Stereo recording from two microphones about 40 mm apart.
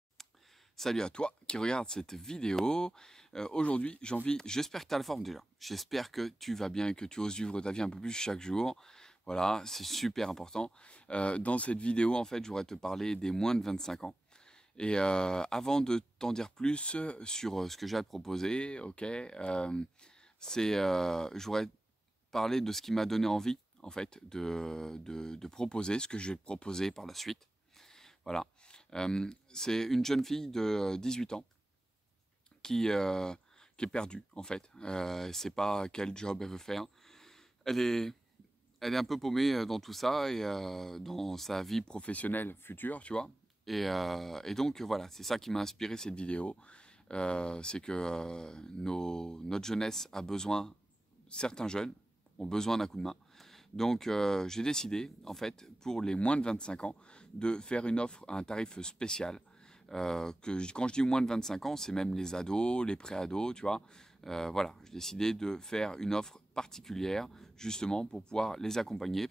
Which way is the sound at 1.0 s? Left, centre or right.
Left.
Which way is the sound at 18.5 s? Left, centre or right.
Left.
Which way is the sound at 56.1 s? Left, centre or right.
Left.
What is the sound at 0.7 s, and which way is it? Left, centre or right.
Speech, centre.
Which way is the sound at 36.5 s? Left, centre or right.
Centre.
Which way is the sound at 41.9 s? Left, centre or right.
Left.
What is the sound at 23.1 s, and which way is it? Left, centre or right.
Speech, centre.